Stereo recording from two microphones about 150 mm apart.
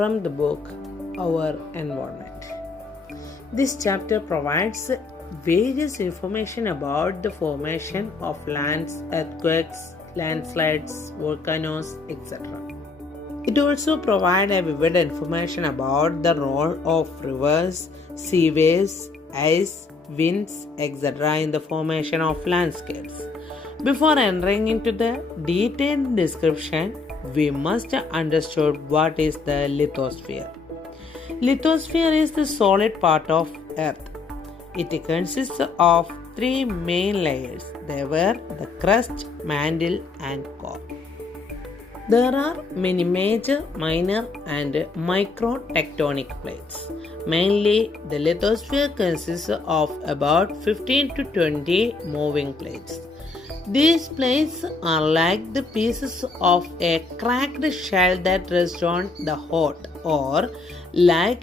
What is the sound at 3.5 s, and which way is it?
A woman's voice, 20° left (ahead or behind).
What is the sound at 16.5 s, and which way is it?
Speech, centre (ahead or behind).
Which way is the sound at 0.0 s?
10° left (ahead or behind).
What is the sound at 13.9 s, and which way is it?
Speech, 10° left (ahead or behind).